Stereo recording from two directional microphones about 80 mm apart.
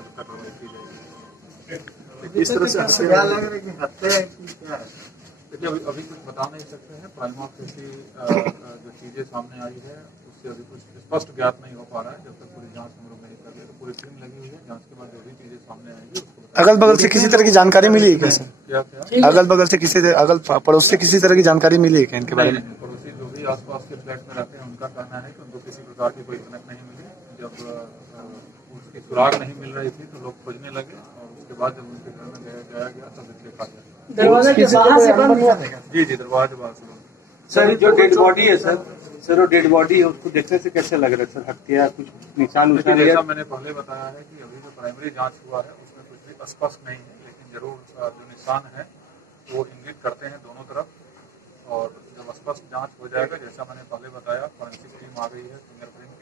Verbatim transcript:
करवाई जाएगी। इस तरह से क्या लग रहा है कि हत्या है कि क्या है? देखिए अभी अभी कुछ बता नहीं सकते हैं। प्राइमा फेसी जो चीजें सामने आई है उससे अभी कुछ स्पष्ट ज्ञात नहीं हो पा रहा है। जब तक पूरी जांच हम लोग नहीं कर रहे, तो पूरी टीम लगी हुई है। जांच के बाद जो भी चीजें सामने आएंगी उसको अगल बगल से किसी तरह की जानकारी मिली है कैसे? क्या क्या अगल बगल से किसी अगल पड़ोस से किसी तरह की जानकारी मिली है क्या इनके बारे में? पड़ोसी जो भी आसपास के फ्लैट में रहते हैं उनका कहना है कि उनको किसी प्रकार की कोई कनेक्ट नहीं मिली। जब उसकी सुराग नहीं मिल रही थी तो लोग खोजने लगे और उसके बाद जब उनके घर में जाया गया तब देखा गया दरवाजा के बाहर से बंद हुआ था। जी जी दरवाजा बाहर से बंद। सर जो डेड बॉडी है सर सर वो डेड बॉडी है उसको देखने से कैसे लग रहा है सर? हत्या कुछ निशान निशान? जैसा मैंने पहले बताया है कि अभी जो प्राइमरी जांच हुआ है उसमें कुछ भी स्पष्ट नहीं है, लेकिन जरूर जो निशान है वो इंगित करते हैं दोनों तरफ। और जब स्पष्ट जांच हो जाएगा, जैसा मैंने पहले बताया, फॉरेंसिक टीम आ गई है, फिंगरप्रिंट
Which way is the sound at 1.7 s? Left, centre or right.
Right.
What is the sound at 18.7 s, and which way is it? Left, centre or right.
A man's voice, right.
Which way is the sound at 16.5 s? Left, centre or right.
Right.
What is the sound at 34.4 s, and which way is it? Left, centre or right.
A man's voice, right.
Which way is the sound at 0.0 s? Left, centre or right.
Right.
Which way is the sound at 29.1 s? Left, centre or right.
Right.